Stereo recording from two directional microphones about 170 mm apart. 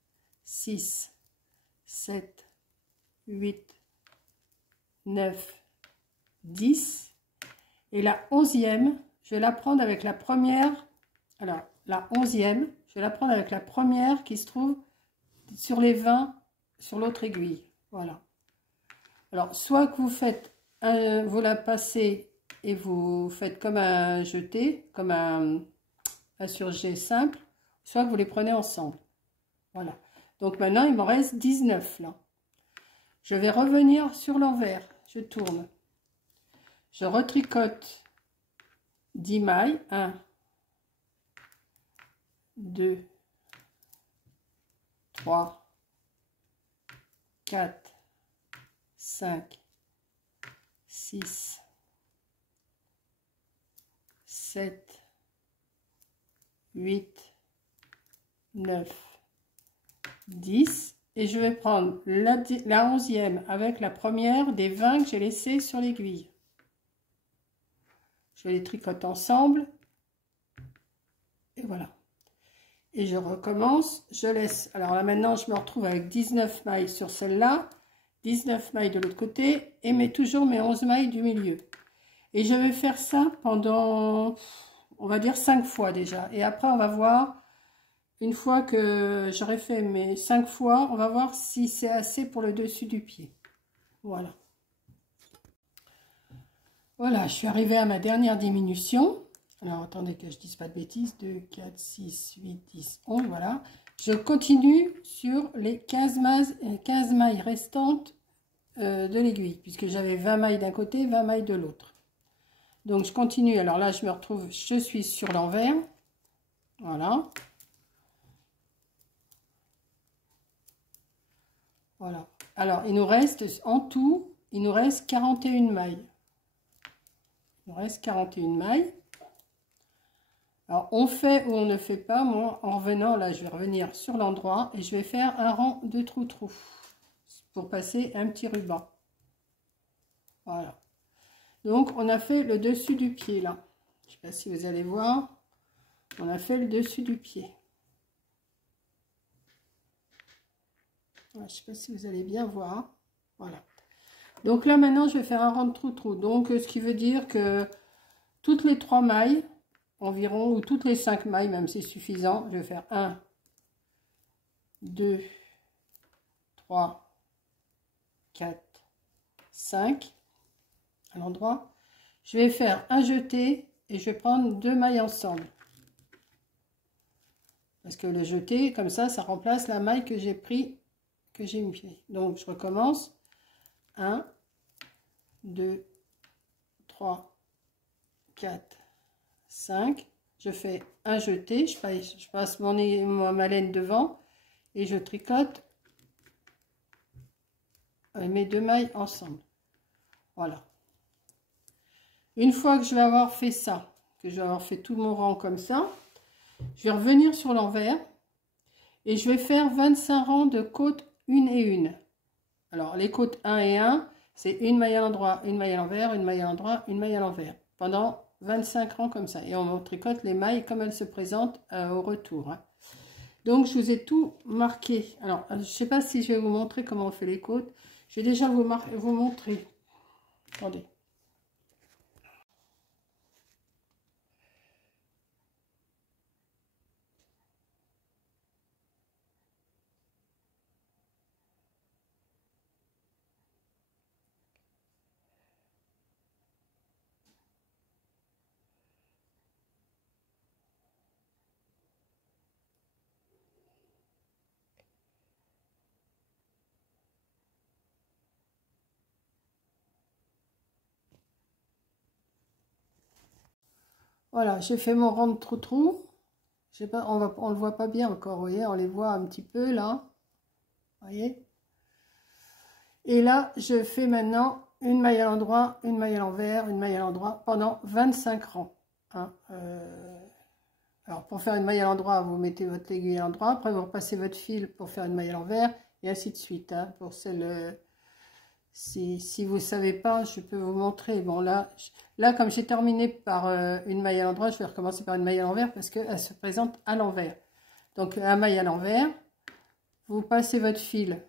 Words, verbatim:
six, sept, huit, neuf, dix. Et la onzième, je vais la prendre avec la première. Alors, la onzième, je vais la prendre avec la première qui se trouve sur les vingt, sur l'autre aiguille. Voilà. Alors, soit que vous faites, un, vous la passez et vous faites comme un jeté, comme un, un surjet simple, soit que vous les prenez ensemble. Voilà. Donc maintenant, il m'en reste dix-neuf là. Je vais revenir sur l'envers. Je tourne. Je retricote dix mailles. un, deux, trois, quatre, cinq, six, sept, huit, neuf, dix. Et je vais prendre la, la onzième avec la première des vingt que j'ai laissé sur l'aiguille. Je les tricote ensemble. Et voilà. Et je recommence. Je laisse. Alors là maintenant, je me retrouve avec dix-neuf mailles sur celle-là. dix-neuf mailles de l'autre côté. Et mais toujours mes onze mailles du milieu. Et je vais faire ça pendant, on va dire, cinq fois déjà. Et après, on va voir... Une fois que j'aurai fait mes cinq fois, on va voir si c'est assez pour le dessus du pied. Voilà. Voilà, je suis arrivée à ma dernière diminution. Alors, attendez que je dise pas de bêtises. deux, quatre, six, huit, dix, onze, voilà. Je continue sur les quinze mailles, quinze mailles restantes euh, de l'aiguille, puisque j'avais vingt mailles d'un côté, vingt mailles de l'autre. Donc, je continue. Alors là, je me retrouve, je suis sur l'envers. Voilà. Voilà. Alors, il nous reste, en tout, il nous reste quarante et une mailles. Il nous reste quarante et une mailles. Alors, on fait ou on ne fait pas. Moi, en revenant, là, je vais revenir sur l'endroit et je vais faire un rang de trou-trou pour passer un petit ruban. Voilà. Donc, on a fait le dessus du pied, là. Je ne sais pas si vous allez voir. On a fait le dessus du pied. Je ne sais pas si vous allez bien voir. Voilà. Donc là, maintenant, je vais faire un rang de trou-trou. Donc, ce qui veut dire que toutes les trois mailles, environ, ou toutes les cinq mailles, même c'est suffisant, je vais faire un, deux, trois, quatre, cinq à l'endroit. Je vais faire un jeté et je vais prendre deux mailles ensemble. Parce que le jeté, comme ça, ça remplace la maille que j'ai pris, que j'ai mis. Donc, je recommence. un, deux, trois, quatre, cinq. Je fais un jeté, je passe, je passe mon, mon, ma laine devant et je tricote mes deux mailles ensemble. Voilà. Une fois que je vais avoir fait ça, que je vais avoir fait tout mon rang comme ça, je vais revenir sur l'envers et je vais faire vingt-cinq rangs de côtes une et une. Alors les côtes un et un, c'est une maille à l'endroit, une maille à l'envers, une maille à l'endroit, une maille à l'envers. Pendant vingt-cinq rangs comme ça. Et on tricote les mailles comme elles se présentent euh, au retour. Hein. Donc je vous ai tout marqué. Alors je ne sais pas si je vais vous montrer comment on fait les côtes. Je vais déjà vous, vous montrer. Attendez. Voilà, j'ai fait mon rang de trou-trou. Je sais pas, on va, on le voit pas bien encore, vous voyez, on les voit un petit peu là. Vous voyez. Et là, je fais maintenant une maille à l'endroit, une maille à l'envers, une maille à l'endroit pendant vingt-cinq rangs. Hein. Euh, alors, pour faire une maille à l'endroit, vous mettez votre aiguille à l'endroit. Après, vous repassez votre fil pour faire une maille à l'envers et ainsi de suite. Hein, pour celle... Si, si vous ne savez pas, je peux vous montrer. Bon, là, je, là comme j'ai terminé par euh, une maille à l'endroit, je vais recommencer par une maille à l'envers parce qu'elle se présente à l'envers. Donc, la maille à l'envers, vous passez votre fil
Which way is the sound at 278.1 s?
20° left (ahead or behind).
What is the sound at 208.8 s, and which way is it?
Speech, 30° left (ahead or behind).